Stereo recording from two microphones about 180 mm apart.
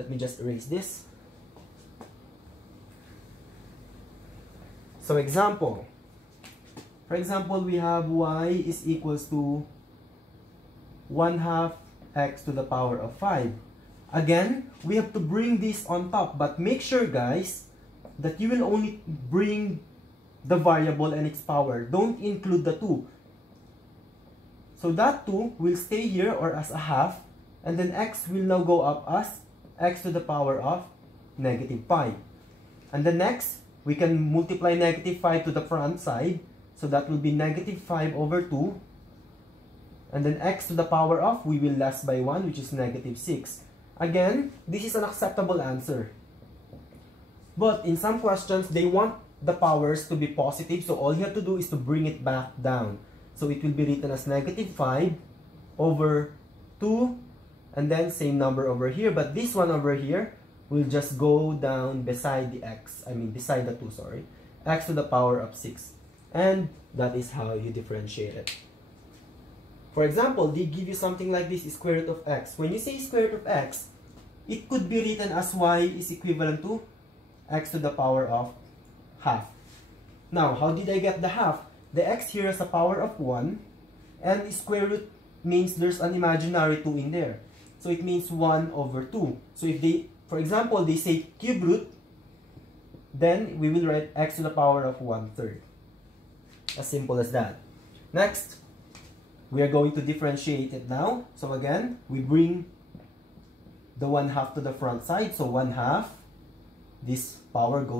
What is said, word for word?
Let me just erase this. So example, for example, we have y is equals to one half x to the power of five. Again, we have to bring this on top, but make sure, guys, that you will only bring the variable and its power. Don't include the two. So that two will stay here or as a half, and then x will now go up as x to the power of negative five. And the next, we can multiply negative five to the front side, so that will be negative five over two. And then x to the power of, we will less by one, which is negative six. Again, this is an acceptable answer. But in some questions, they want the powers to be positive, so all you have to do is to bring it back down. So it will be written as negative five over two, and then same number over here, but this one over here will just go down beside the x, I mean beside the two, sorry, x to the power of six. And that is how you differentiate it. For example, they give you something like this, square root of x. When you say square root of x, it could be written as y is equivalent to x to the power of half. Now, how did I get the half? The x here is a power of one, and square root means there's an imaginary two in there. So it means one over two. So if they, for example, they say cube root, then we will write x to the power of one third. As simple as that. Next, we are going to differentiate it now. So again, we bring the one half to the front side. So one half, this power goes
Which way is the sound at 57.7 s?
10° left (ahead or behind).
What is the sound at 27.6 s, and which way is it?
Speech, 10° left (ahead or behind).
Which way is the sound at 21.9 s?
15° left (ahead or behind).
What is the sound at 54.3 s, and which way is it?
Speech, 10° left (ahead or behind).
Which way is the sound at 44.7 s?
15° left (ahead or behind).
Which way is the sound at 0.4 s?
25° left (ahead or behind).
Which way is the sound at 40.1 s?
10° left (ahead or behind).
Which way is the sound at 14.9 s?
10° left (ahead or behind).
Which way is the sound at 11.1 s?
10° left (ahead or behind).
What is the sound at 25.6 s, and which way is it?
Speech, 10° left (ahead or behind).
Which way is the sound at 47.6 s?
15° left (ahead or behind).